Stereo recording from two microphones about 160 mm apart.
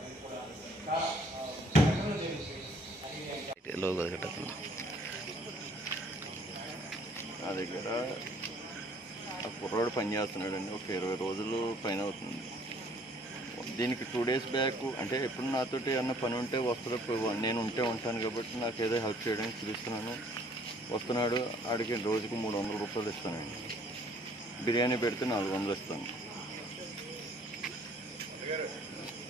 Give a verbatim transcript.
నా దగ్గర ఆ కుర్రాడు పని చేస్తున్నాడండి, ఒక ఇరవై రోజులు పైన అవుతుంది. దీనికి టూ డేస్ బ్యాక్ అంటే ఎప్పుడు నాతోటి ఏమన్నా పని ఉంటే వస్తాడు, నేను ఉంటే ఉంటాను కాబట్టి నాకు ఏదో హెల్ప్ చేయడానికి పిలుస్తున్నాను. వస్తున్నాడు, ఆడికి రోజుకి మూడు వందల రూపాయలు ఇస్తానండి. బిర్యానీ పెడితే నాలుగు వందలు ఇస్తాను.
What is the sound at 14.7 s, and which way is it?
Speech, 25° left (ahead or behind).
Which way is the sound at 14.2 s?
25° left (ahead or behind).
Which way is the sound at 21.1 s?
25° left (ahead or behind).